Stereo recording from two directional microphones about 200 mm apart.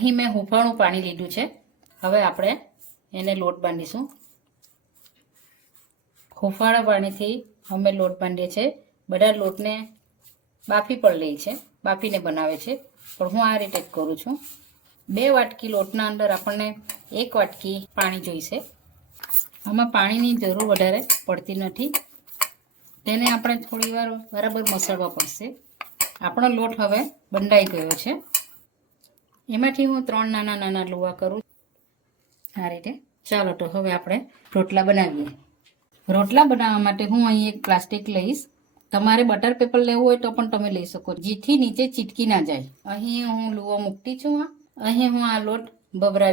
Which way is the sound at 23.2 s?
60° right (ahead or behind).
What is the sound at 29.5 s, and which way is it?
Speech, 65° right (ahead or behind).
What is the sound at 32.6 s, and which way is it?
Speech, 60° right (ahead or behind).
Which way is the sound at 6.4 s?
65° right (ahead or behind).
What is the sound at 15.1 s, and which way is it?
A woman's voice, 65° right (ahead or behind).